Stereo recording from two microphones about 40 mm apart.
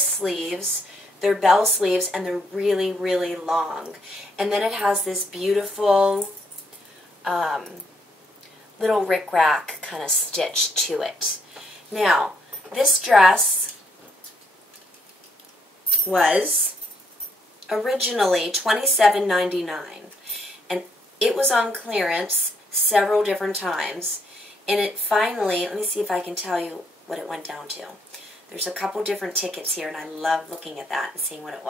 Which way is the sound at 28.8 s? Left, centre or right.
Centre.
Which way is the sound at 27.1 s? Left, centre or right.
Centre.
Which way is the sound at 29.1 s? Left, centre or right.
Centre.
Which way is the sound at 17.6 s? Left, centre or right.
Centre.